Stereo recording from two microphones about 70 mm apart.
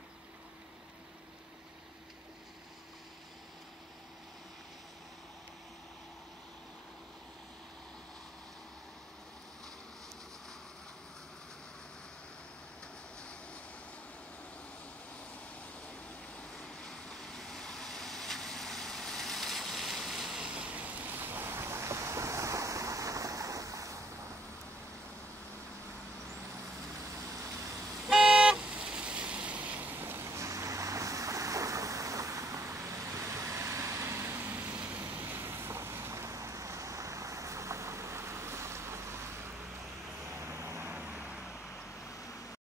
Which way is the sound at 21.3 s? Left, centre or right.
Right.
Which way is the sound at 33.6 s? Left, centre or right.
Right.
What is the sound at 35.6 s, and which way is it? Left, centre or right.
Boat, right.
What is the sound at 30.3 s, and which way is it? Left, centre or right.
Vehicle, right.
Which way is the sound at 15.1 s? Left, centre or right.
Centre.